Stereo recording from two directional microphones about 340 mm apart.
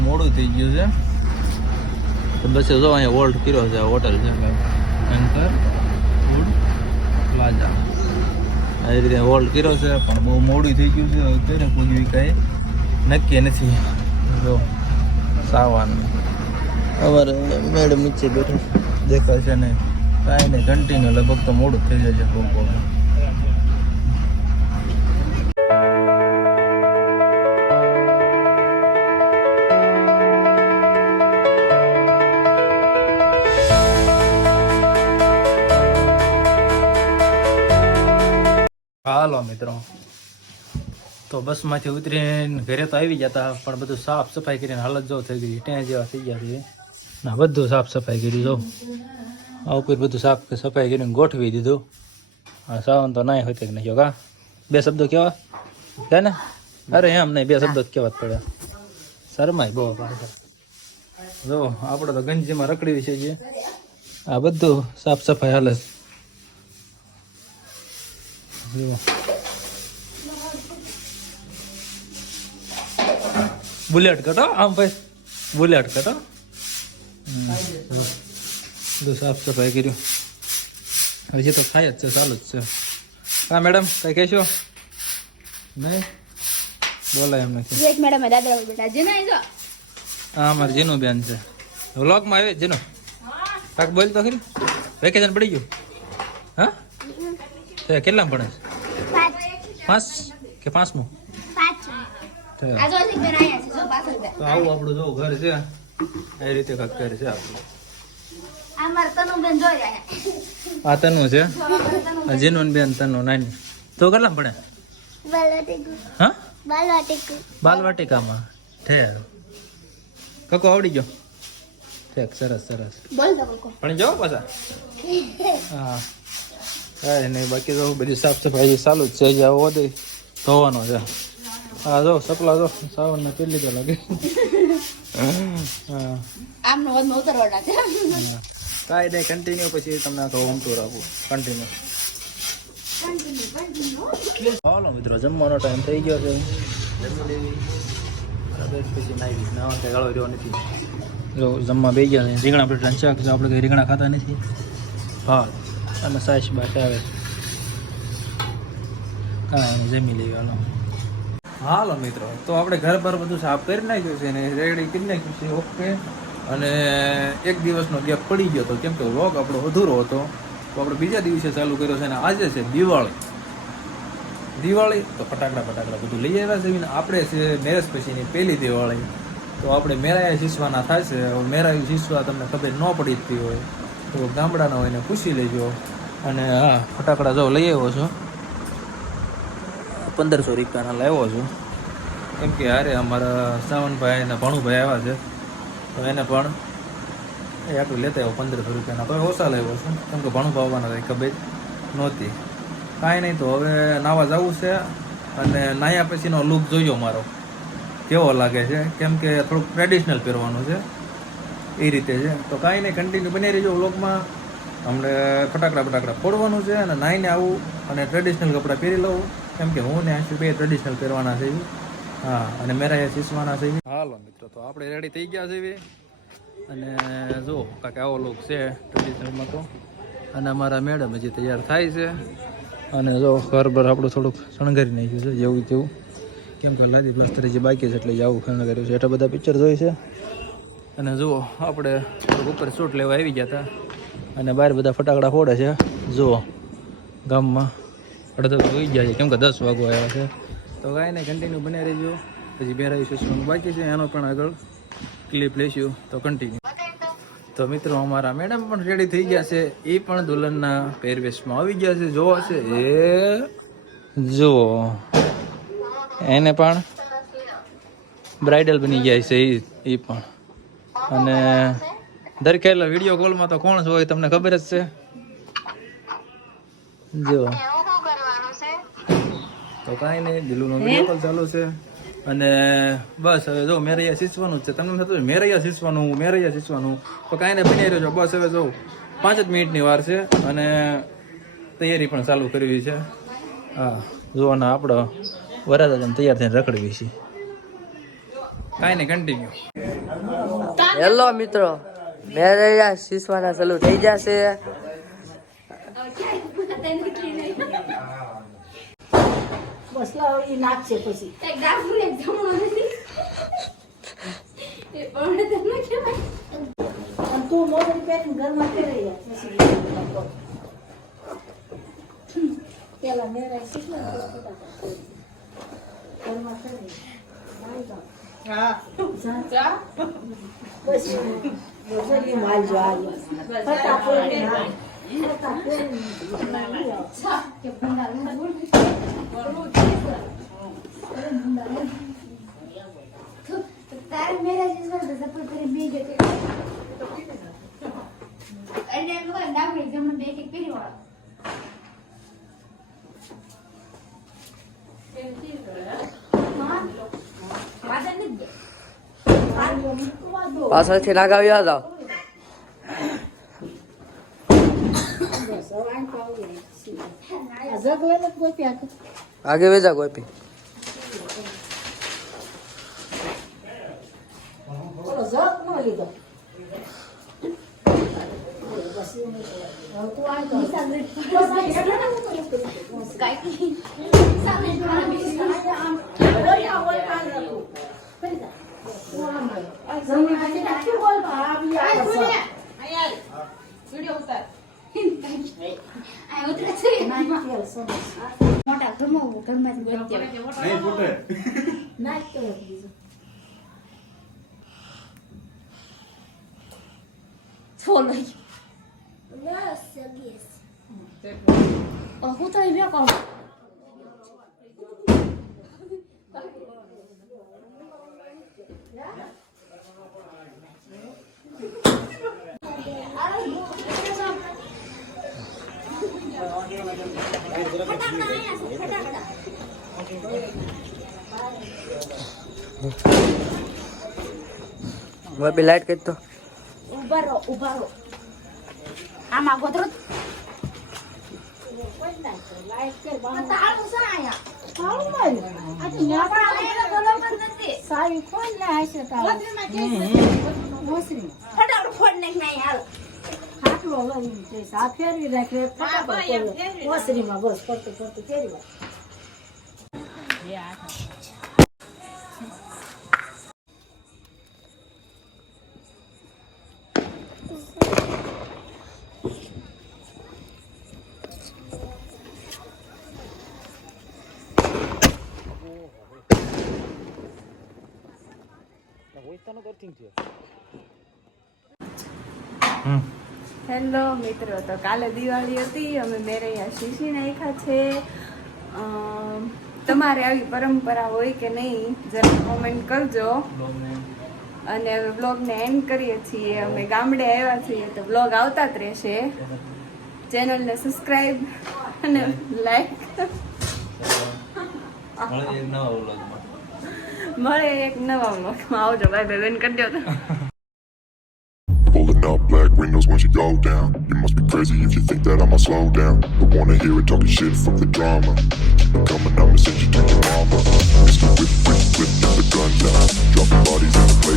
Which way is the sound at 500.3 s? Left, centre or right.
Centre.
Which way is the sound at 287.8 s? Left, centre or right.
Centre.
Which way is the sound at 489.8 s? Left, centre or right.
Centre.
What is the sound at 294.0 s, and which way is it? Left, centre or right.
A man's voice, left.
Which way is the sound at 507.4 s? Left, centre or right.
Centre.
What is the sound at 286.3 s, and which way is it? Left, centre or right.
Speech, centre.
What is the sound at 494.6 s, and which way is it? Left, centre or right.
A woman's voice, centre.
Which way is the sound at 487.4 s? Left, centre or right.
Centre.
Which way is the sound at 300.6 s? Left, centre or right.
Centre.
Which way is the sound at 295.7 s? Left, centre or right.
Centre.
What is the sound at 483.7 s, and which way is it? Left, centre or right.
A woman's voice, centre.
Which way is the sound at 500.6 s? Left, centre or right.
Centre.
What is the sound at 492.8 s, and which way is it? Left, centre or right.
A woman's voice, centre.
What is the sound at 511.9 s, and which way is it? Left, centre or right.
Speech, centre.